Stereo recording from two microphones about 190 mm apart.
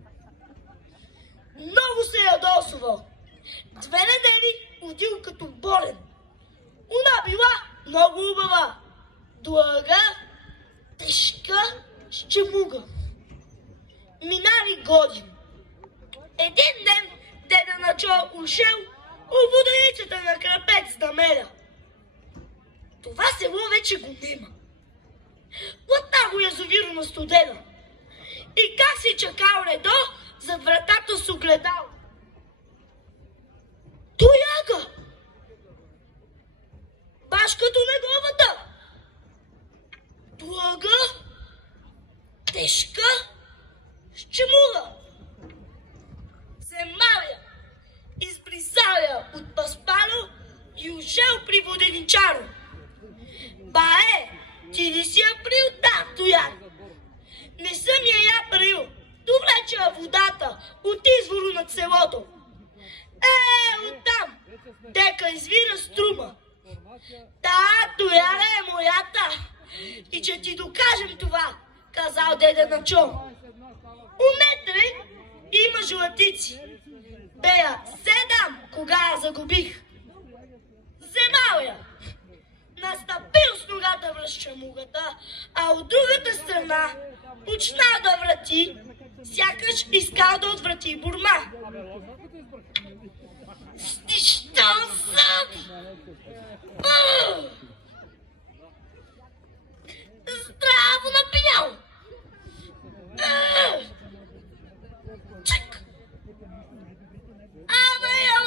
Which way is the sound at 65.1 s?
20° left (ahead or behind).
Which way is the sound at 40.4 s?
20° left (ahead or behind).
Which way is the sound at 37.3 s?
20° left (ahead or behind).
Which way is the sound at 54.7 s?
20° left (ahead or behind).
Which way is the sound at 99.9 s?
20° left (ahead or behind).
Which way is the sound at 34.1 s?
20° left (ahead or behind).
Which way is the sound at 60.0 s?
20° left (ahead or behind).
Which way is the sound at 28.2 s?
20° left (ahead or behind).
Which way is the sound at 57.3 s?
20° left (ahead or behind).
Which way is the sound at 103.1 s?
20° left (ahead or behind).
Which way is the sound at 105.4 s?
20° left (ahead or behind).